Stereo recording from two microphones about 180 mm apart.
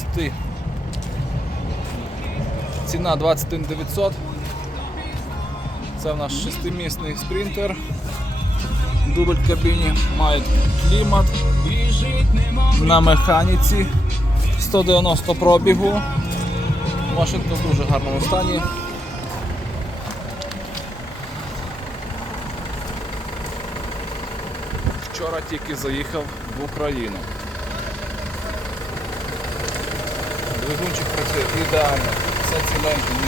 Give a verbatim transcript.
Ціна двадцять один дев'ятсот. Це в нас шестимісний спринтер. Дубль в кабіні, має клімат, на механіці, сто дев'яносто пробігу. Машинка в дуже гарному стані. Вчора тільки заїхав в Україну. Двигунчик працює ідеально, все ціленько.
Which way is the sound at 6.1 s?
Centre (ahead or behind).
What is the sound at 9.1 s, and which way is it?
Speech, 20° left (ahead or behind).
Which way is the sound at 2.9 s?
Centre (ahead or behind).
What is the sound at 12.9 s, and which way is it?
Speech, 25° left (ahead or behind).